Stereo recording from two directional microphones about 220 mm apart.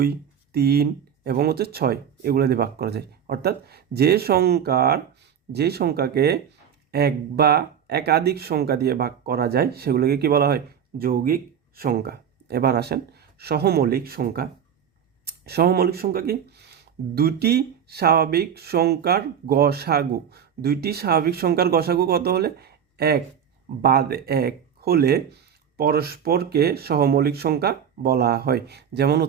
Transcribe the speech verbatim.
দুই তিন এবং হচ্ছে ছয় এগুলো দিয়ে ভাগ করা যায়। অর্থাৎ যে সংখ্যার যে সংখ্যাকে এক বা একাধিক সংখ্যা দিয়ে ভাগ করা যায় সেগুলোকে কি বলা হয়? যৌগিক সংখ্যা। এবার আসেন সহমৌলিক সংখ্যা। সহমৌলিক সংখ্যা কি? দুটি স্বাভাবিক সংখ্যার গসাগু। দুইটি স্বাভাবিক সংখ্যার গসাগু কত হলে? এক বাদ এক হলে পরস্পরকে সহমৌলিক সংখ্যা বলা হয়। যেমন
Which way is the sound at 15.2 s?
45° right (ahead or behind).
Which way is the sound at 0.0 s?
45° right (ahead or behind).